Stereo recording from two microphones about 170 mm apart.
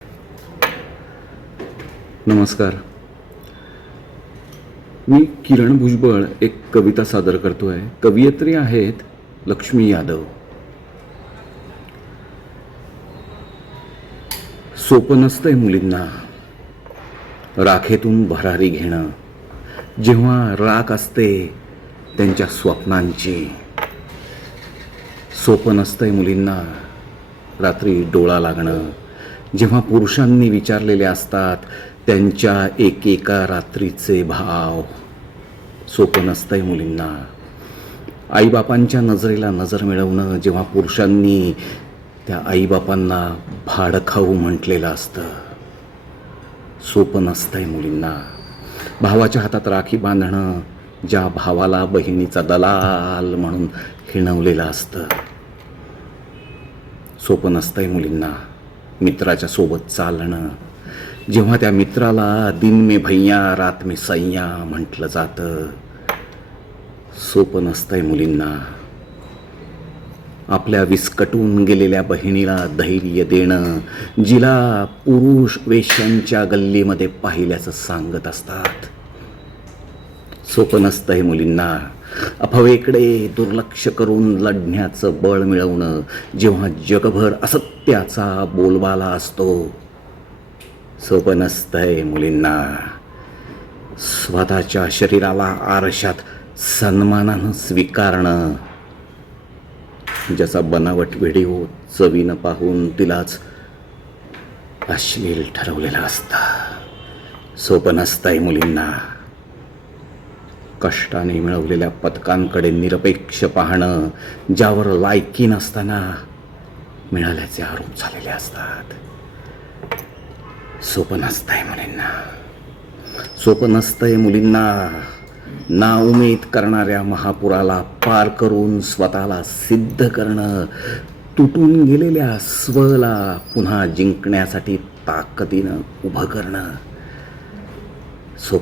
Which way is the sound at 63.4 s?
25° left (ahead or behind).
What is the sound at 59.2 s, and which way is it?
Speech, 30° left (ahead or behind).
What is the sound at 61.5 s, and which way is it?
Speech, 10° left (ahead or behind).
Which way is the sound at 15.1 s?
15° left (ahead or behind).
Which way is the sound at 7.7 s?
10° left (ahead or behind).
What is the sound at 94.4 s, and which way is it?
Speech, 25° left (ahead or behind).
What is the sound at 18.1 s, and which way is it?
Speech, 15° left (ahead or behind).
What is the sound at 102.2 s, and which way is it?
Speech, 25° left (ahead or behind).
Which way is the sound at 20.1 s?
15° left (ahead or behind).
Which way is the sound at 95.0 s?
10° left (ahead or behind).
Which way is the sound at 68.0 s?
10° left (ahead or behind).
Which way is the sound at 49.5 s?
30° left (ahead or behind).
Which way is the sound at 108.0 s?
30° left (ahead or behind).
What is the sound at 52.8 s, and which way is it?
Speech, 25° left (ahead or behind).